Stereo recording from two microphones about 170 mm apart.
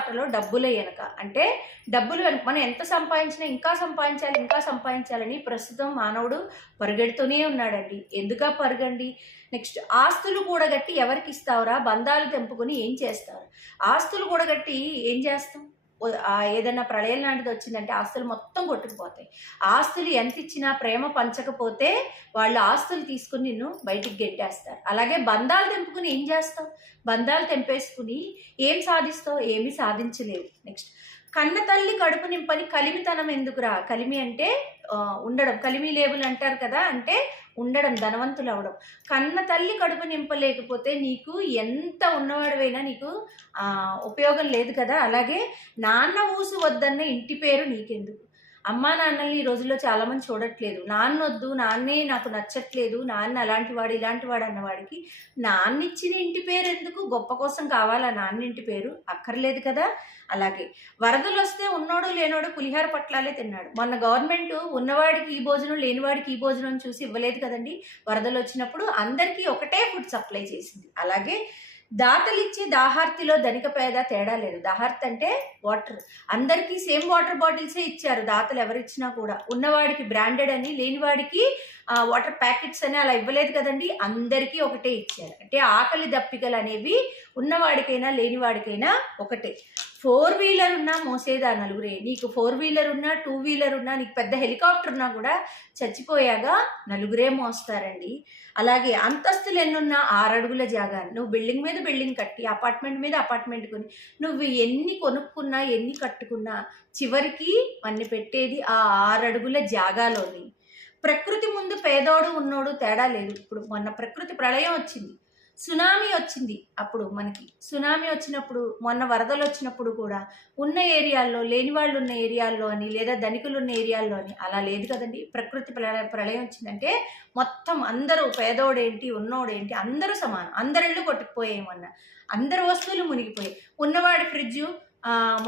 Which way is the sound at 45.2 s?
20° left (ahead or behind).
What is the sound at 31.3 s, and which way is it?
A woman's voice, 15° left (ahead or behind).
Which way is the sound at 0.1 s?
15° left (ahead or behind).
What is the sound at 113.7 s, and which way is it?
A woman's voice, 15° left (ahead or behind).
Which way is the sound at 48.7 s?
15° left (ahead or behind).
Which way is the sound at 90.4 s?
15° left (ahead or behind).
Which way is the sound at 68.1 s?
15° left (ahead or behind).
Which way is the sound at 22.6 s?
15° left (ahead or behind).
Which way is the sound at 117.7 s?
15° left (ahead or behind).